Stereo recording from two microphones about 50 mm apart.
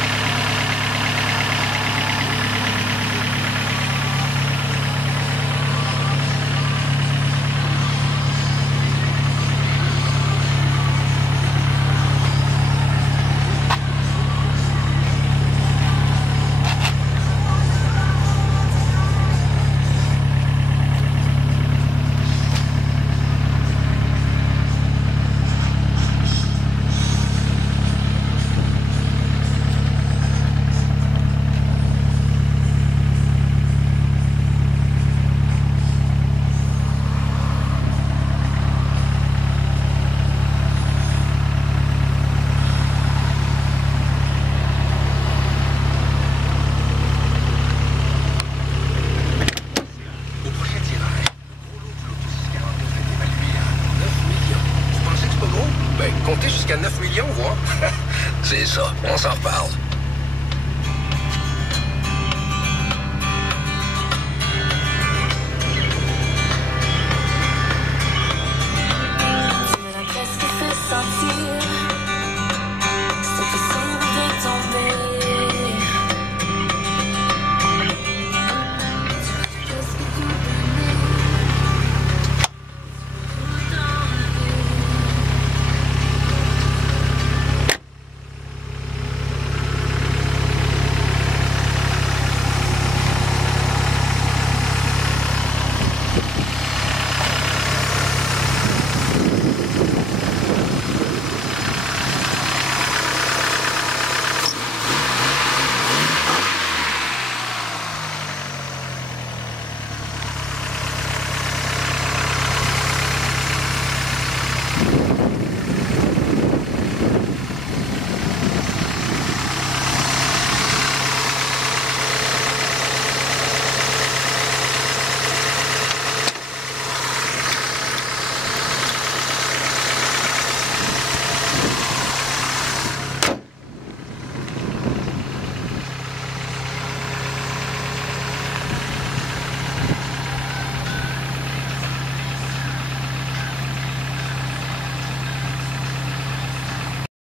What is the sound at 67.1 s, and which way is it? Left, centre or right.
Music, right.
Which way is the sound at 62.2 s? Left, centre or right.
Right.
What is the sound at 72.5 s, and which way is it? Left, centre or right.
Music, centre.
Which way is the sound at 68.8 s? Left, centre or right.
Right.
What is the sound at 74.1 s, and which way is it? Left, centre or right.
Music, right.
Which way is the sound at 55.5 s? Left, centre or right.
Right.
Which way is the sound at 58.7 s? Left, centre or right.
Centre.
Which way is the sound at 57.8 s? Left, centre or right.
Right.